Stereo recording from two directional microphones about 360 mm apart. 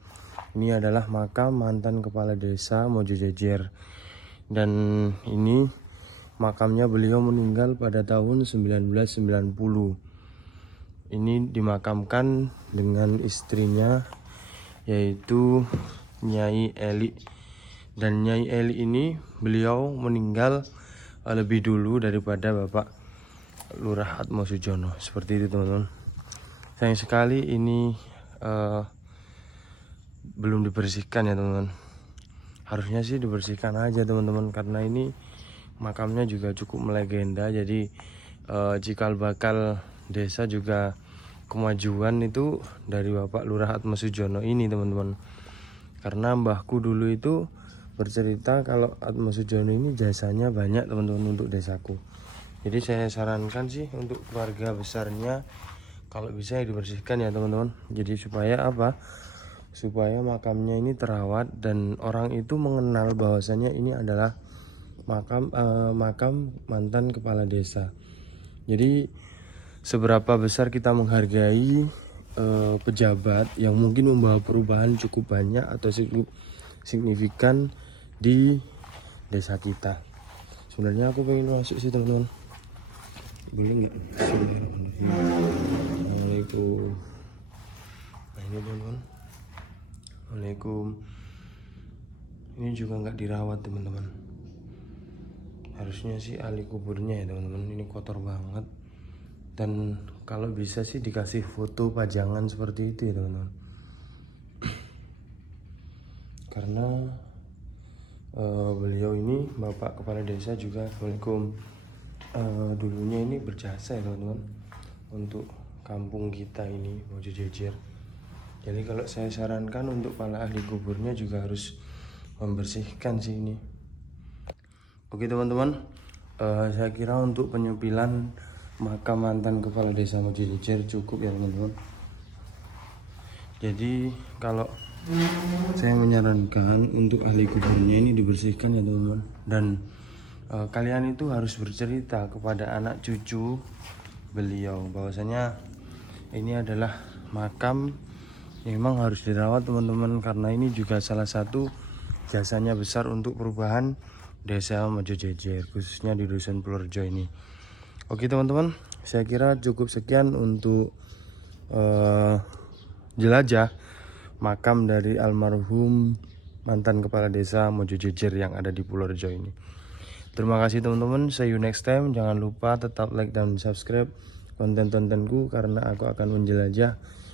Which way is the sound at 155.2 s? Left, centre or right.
Centre.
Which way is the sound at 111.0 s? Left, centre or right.
Centre.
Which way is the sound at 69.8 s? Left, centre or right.
Centre.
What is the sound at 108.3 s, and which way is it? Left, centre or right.
Speech, centre.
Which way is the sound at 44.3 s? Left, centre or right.
Centre.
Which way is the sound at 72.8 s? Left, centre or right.
Centre.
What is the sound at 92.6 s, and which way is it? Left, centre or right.
Speech, centre.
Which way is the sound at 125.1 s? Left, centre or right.
Centre.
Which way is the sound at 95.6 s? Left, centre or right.
Centre.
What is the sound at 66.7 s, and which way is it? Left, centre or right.
Speech, centre.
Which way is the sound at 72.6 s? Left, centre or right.
Right.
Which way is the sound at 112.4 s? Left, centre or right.
Centre.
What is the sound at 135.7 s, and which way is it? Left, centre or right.
Speech, centre.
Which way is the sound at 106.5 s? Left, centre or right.
Centre.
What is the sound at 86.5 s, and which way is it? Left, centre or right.
Speech, right.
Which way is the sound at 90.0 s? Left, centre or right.
Centre.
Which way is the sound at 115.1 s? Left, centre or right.
Centre.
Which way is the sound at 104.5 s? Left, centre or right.
Centre.